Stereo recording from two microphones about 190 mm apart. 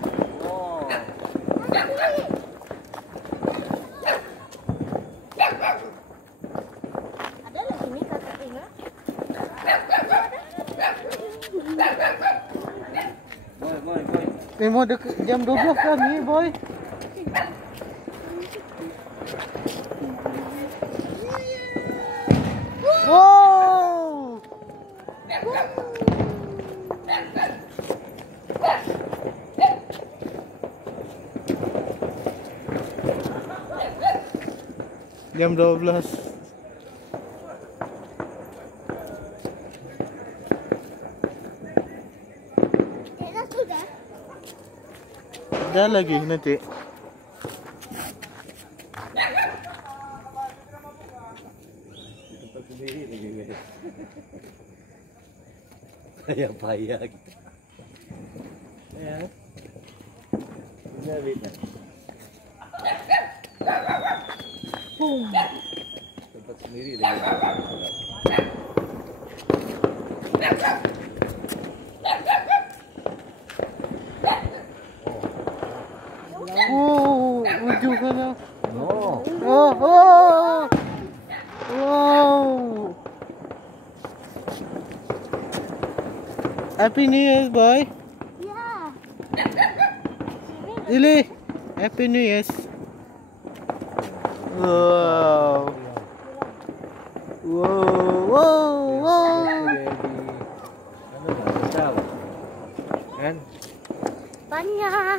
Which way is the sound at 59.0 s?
60° right (ahead or behind).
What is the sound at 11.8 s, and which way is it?
Dog, 55° left (ahead or behind).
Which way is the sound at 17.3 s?
50° left (ahead or behind).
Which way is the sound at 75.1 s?
45° left (ahead or behind).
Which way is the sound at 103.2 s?
60° left (ahead or behind).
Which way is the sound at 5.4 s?
40° left (ahead or behind).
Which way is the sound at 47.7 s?
40° right (ahead or behind).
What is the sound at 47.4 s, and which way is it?
Walk, 25° right (ahead or behind).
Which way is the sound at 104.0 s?
5° right (ahead or behind).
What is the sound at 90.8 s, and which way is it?
Speech, 60° left (ahead or behind).